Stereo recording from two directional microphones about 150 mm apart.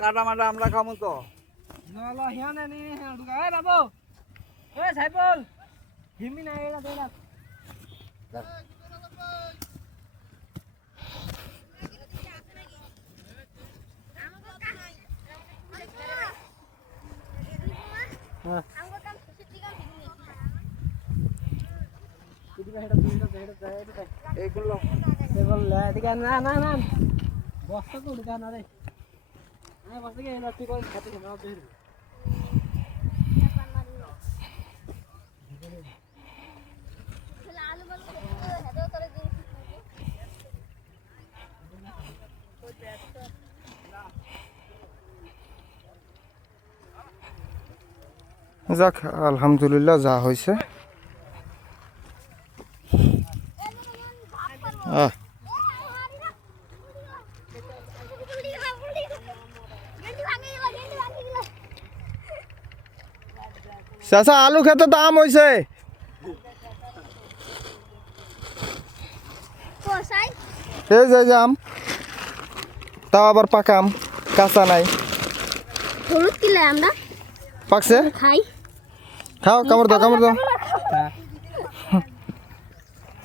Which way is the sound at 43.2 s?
30° left (ahead or behind).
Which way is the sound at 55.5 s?
35° left (ahead or behind).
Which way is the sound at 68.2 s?
35° right (ahead or behind).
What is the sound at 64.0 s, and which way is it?
Speech, 25° right (ahead or behind).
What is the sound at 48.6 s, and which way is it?
Speech, 20° right (ahead or behind).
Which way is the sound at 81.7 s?
40° right (ahead or behind).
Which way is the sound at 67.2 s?
35° right (ahead or behind).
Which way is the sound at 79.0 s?
50° right (ahead or behind).